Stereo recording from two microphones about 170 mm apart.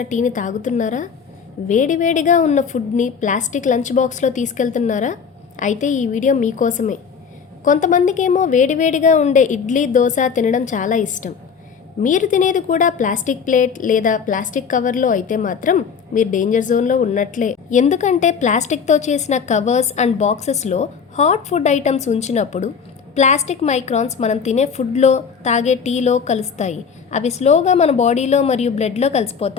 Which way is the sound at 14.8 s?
50° left (ahead or behind).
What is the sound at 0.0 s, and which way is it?
A woman's voice, 45° left (ahead or behind).